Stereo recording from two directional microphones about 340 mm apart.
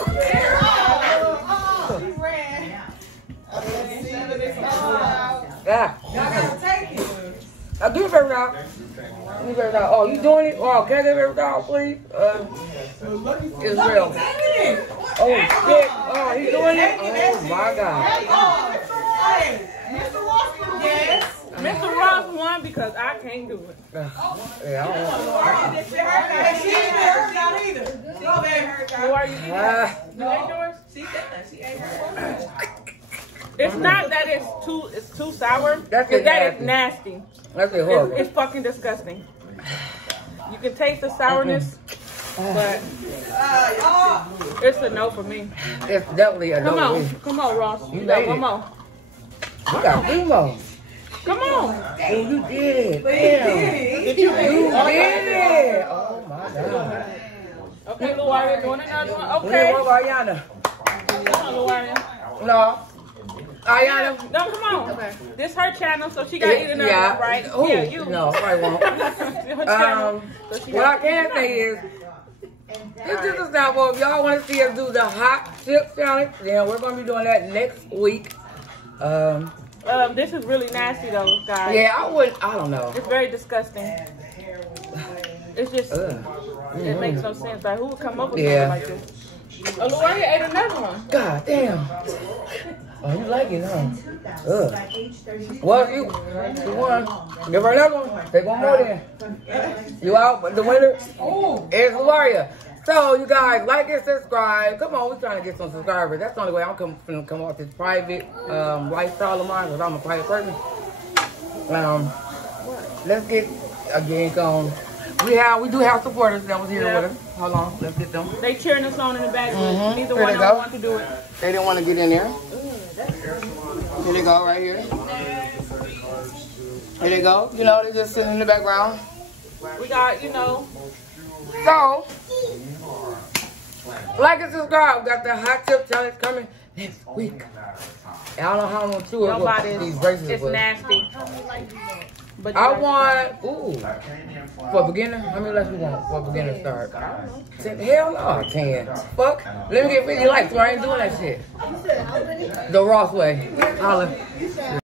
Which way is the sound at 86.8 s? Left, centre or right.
Centre.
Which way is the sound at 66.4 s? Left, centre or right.
Centre.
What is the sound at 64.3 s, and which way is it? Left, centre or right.
A woman's voice, centre.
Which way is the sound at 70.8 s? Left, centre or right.
Centre.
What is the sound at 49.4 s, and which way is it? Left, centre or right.
Speech, centre.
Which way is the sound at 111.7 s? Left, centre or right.
Centre.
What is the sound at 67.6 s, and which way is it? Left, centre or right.
Speech, centre.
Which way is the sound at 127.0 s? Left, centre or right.
Left.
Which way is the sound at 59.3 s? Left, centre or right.
Centre.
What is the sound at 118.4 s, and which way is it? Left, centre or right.
Speech, centre.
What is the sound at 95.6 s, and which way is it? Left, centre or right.
Speech, centre.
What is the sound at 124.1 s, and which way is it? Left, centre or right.
Speech, centre.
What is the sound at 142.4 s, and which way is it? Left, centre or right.
Speech, centre.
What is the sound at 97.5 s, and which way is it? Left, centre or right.
Speech, centre.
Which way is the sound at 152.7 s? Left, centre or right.
Centre.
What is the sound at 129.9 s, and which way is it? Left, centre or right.
Speech, centre.